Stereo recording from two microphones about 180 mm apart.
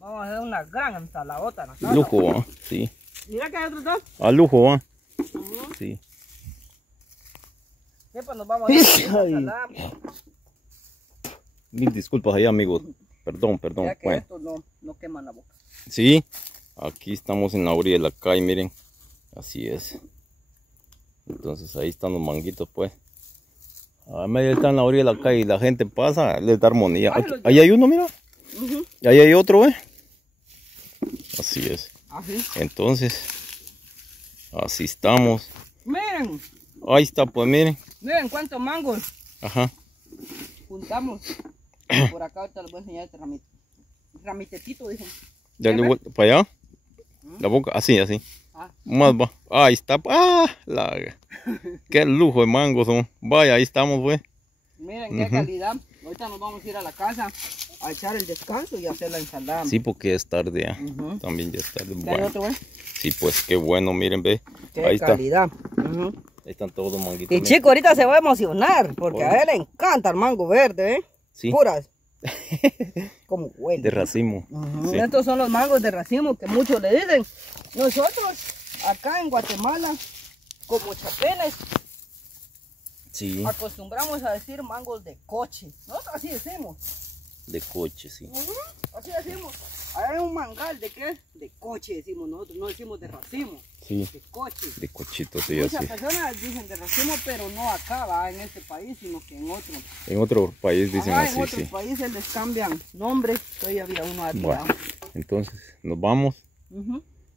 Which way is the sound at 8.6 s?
40° left (ahead or behind).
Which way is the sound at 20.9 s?
Centre (ahead or behind).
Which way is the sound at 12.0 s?
40° left (ahead or behind).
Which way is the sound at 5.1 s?
10° left (ahead or behind).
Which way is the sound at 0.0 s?
5° left (ahead or behind).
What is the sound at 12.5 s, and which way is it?
Speech, 25° left (ahead or behind).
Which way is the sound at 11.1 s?
30° left (ahead or behind).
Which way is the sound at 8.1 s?
Centre (ahead or behind).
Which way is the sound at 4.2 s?
5° right (ahead or behind).